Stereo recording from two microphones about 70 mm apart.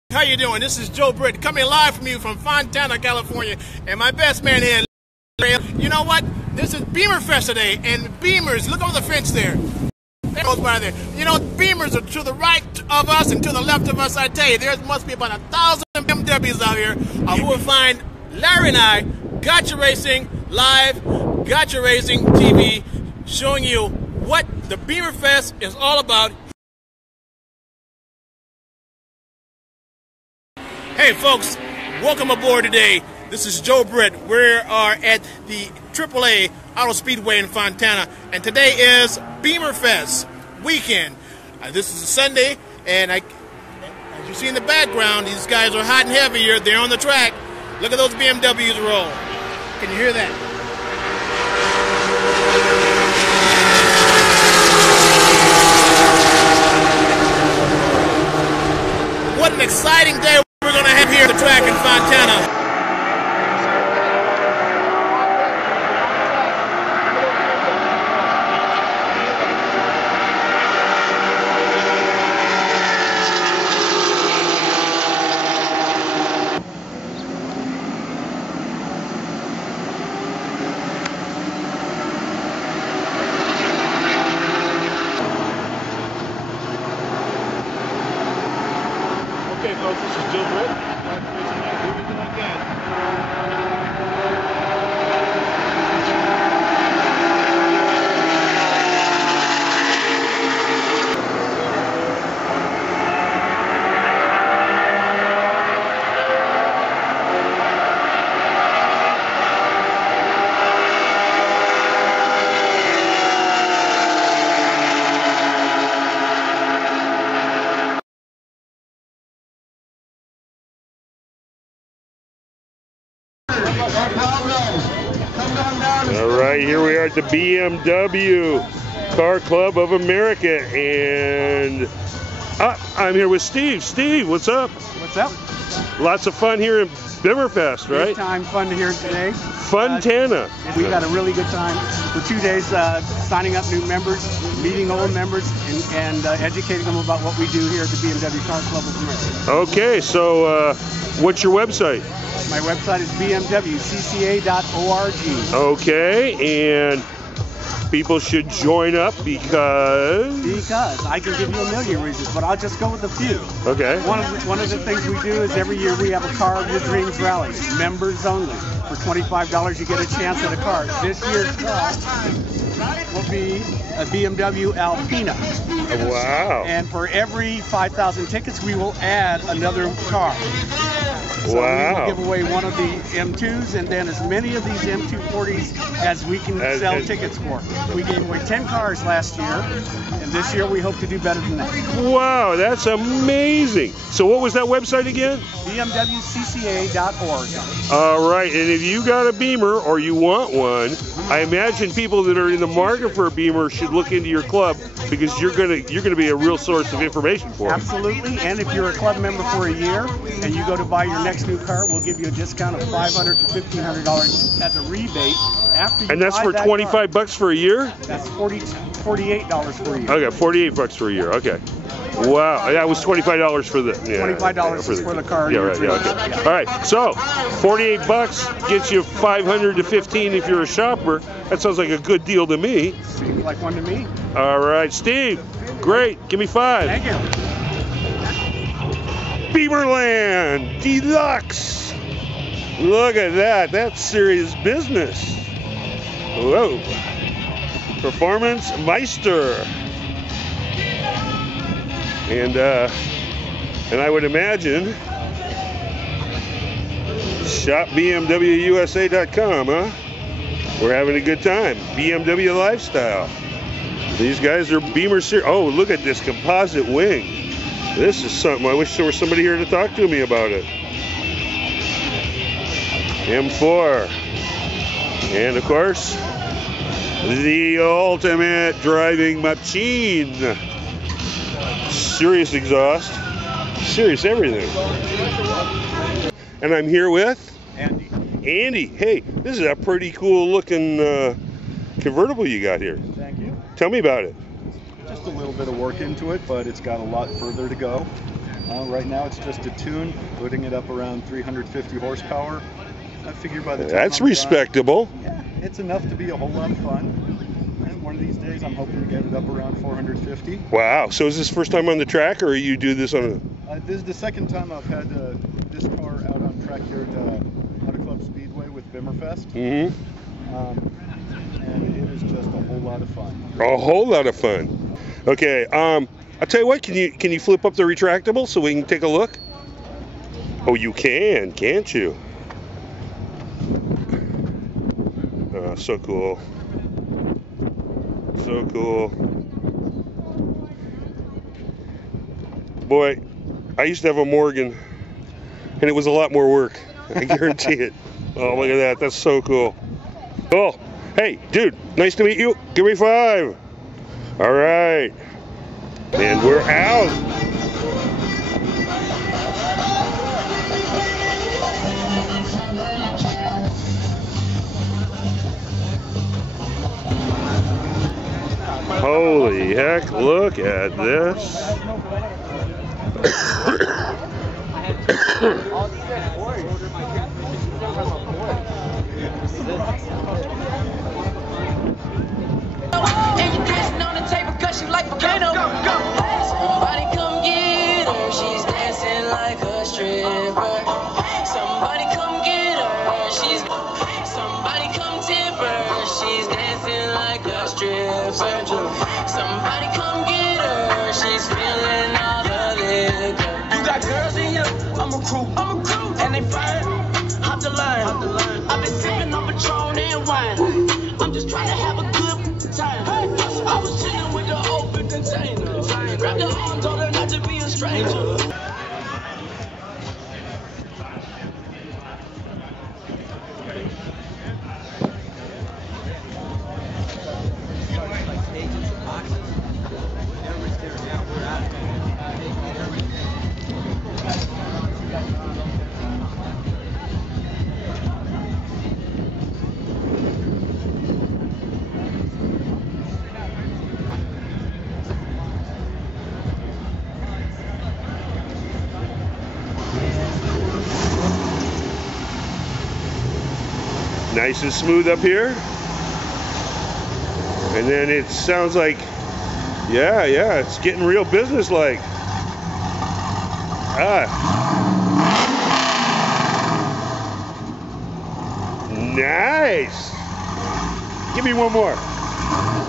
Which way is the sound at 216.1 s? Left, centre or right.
Centre.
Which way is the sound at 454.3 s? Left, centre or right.
Centre.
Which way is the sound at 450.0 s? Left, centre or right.
Centre.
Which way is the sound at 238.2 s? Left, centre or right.
Centre.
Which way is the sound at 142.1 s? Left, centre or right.
Centre.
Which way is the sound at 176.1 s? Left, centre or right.
Centre.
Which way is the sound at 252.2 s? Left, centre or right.
Centre.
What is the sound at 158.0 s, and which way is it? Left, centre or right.
Speech, centre.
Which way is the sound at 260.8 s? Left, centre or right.
Centre.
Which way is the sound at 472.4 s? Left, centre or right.
Centre.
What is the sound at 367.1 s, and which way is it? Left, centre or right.
Music, centre.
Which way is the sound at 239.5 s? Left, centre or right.
Centre.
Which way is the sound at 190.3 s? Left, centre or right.
Centre.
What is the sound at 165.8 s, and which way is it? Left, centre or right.
Speech, centre.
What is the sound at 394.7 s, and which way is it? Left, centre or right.
Music, centre.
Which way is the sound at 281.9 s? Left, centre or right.
Centre.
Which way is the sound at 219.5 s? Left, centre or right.
Centre.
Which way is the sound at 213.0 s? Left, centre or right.
Centre.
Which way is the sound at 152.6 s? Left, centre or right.
Centre.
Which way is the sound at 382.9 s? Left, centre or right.
Centre.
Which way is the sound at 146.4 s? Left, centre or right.
Centre.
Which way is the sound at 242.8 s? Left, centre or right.
Centre.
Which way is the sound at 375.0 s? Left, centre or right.
Centre.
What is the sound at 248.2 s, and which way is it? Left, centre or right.
Speech, centre.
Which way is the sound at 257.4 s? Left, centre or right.
Centre.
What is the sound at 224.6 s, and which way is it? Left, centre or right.
Speech, centre.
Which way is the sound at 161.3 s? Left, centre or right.
Centre.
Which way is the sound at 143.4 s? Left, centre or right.
Centre.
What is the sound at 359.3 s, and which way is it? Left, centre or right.
Music, centre.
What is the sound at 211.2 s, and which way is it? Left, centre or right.
Speech, centre.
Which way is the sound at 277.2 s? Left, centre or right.
Centre.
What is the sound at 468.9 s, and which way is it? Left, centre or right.
Speech, centre.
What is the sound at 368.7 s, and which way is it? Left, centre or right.
Speech, centre.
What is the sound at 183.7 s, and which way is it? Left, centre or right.
Speech, centre.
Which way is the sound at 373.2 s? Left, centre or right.
Centre.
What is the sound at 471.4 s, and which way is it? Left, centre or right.
Speech, centre.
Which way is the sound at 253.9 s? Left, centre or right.
Centre.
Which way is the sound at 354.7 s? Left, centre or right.
Centre.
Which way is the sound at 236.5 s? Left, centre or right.
Centre.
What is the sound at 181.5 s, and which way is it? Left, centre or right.
Speech, centre.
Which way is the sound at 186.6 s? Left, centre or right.
Centre.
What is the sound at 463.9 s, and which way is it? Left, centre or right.
Vehicle, centre.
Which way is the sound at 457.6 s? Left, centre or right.
Centre.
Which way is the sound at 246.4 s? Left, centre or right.
Centre.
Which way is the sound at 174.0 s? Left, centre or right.
Centre.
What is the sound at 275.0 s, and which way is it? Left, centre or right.
Speech, centre.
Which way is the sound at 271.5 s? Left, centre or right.
Centre.